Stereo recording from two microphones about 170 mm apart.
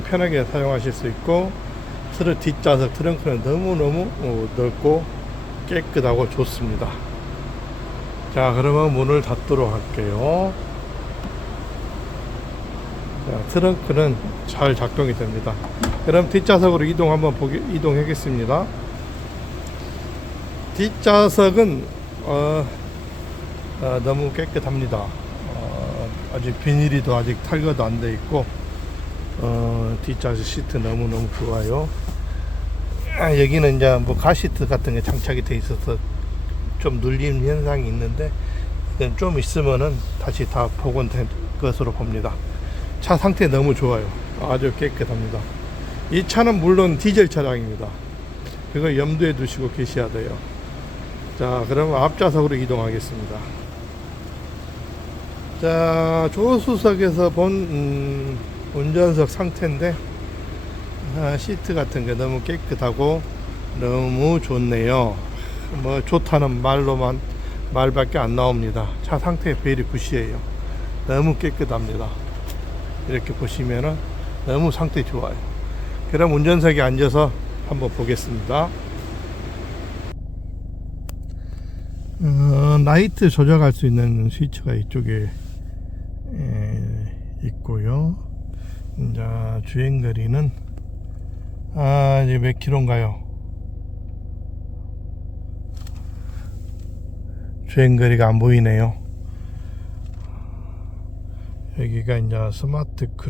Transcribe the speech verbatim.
편하게 사용하실 수 있고, 트렁, 뒷좌석 트렁크는 너무너무 넓고 깨끗하고 좋습니다. 자, 그러면 문을 닫도록 할게요. 자, 트렁크는 잘 작동이 됩니다. 그럼 뒷좌석으로 이동 한번 보기, 이동하겠습니다. 뒷좌석은 어, 어, 너무 깨끗합니다. 어, 아직 비닐이도 아직 탈거도 안 돼 있고, 어, 뒷좌석 시트 너무너무 좋아요. 아, 여기는 이제 뭐 가시트 같은 게 장착이 돼 있어서 좀 눌림 현상이 있는데, 이건 좀 있으면은 다시 다 복원된 것으로 봅니다. 차 상태 너무 좋아요. 아주 깨끗합니다. 이 차는 물론 디젤 차량입니다. 그거 염두에 두시고 계셔야 돼요. 자, 그럼 앞좌석으로 이동하겠습니다. 자, 조수석에서 본 음, 운전석 상태인데, 아, 시트 같은 게 너무 깨끗하고 너무 좋네요. 뭐 좋다는 말로만 말밖에 안 나옵니다. 차 상태 베리 굿이에요. 너무 깨끗합니다. 이렇게 보시면은 너무 상태 좋아요. 그럼 운전석에 앉아서 한번 보겠습니다. 어, 라이트 조작할 수 있는 스위치가 이쪽에 에, 있고요. 이제 주행거리는 아, 이제 몇 킬로인가요? 주행거리가 안 보이네요. 여기가 이제 스마트 크루즈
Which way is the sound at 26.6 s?
Centre (ahead or behind).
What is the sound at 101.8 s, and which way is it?
Speech, centre (ahead or behind).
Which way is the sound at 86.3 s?
Centre (ahead or behind).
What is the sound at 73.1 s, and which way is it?
Speech, centre (ahead or behind).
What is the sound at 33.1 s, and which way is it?
Speech, centre (ahead or behind).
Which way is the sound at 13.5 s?
10° left (ahead or behind).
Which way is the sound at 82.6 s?
5° right (ahead or behind).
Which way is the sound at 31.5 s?
20° right (ahead or behind).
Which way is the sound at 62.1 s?
Centre (ahead or behind).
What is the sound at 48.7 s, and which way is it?
Speech, centre (ahead or behind).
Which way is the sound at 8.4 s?
Centre (ahead or behind).